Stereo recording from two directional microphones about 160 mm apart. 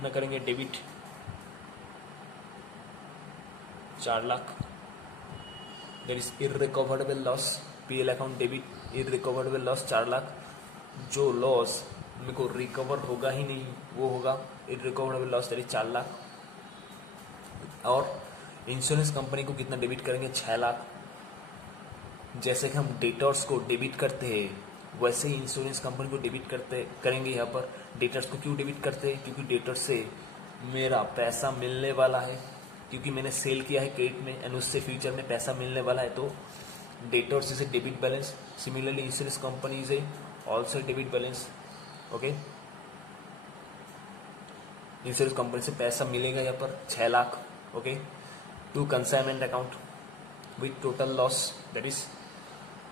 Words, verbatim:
में करेंगे डेबिट चार lakh. There is irrecoverable loss, PL account debit irrecoverable loss चार लाख। जो लॉस मेरे को रिकवर होगा ही नहीं वो होगा इररिकवरेबल लॉस, दैट इज चार लाख। और इंश्योरेंस कंपनी को कितना डेबिट करेंगे, छः लाख। जैसे कि हम डेटर्स को डेबिट करते हैं वैसे ही इंश्योरेंस कंपनी को डेबिट करते करेंगे। यहाँ पर डेटर्स को क्यों डेबिट करते हैं, क्योंकि डेटर्स से मेरा पैसा मिलने वाला है, क्योंकि मैंने सेल किया है क्रेडिट में एंड उससे फ्यूचर में पैसा मिलने वाला है, तो debtors is a debit balance. Similarly insurance company is a also debit balance. Okay, insurance company से पैसा मिलेगा यहाँ पर छः lakh. Okay, to consignment account with total loss that is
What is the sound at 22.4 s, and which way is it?
Speech, 20° right (ahead or behind).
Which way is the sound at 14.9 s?
15° right (ahead or behind).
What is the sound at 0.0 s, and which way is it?
Speech, 30° right (ahead or behind).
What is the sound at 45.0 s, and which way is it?
Speech, 10° right (ahead or behind).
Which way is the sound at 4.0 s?
35° right (ahead or behind).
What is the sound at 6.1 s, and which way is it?
A man's voice, 30° right (ahead or behind).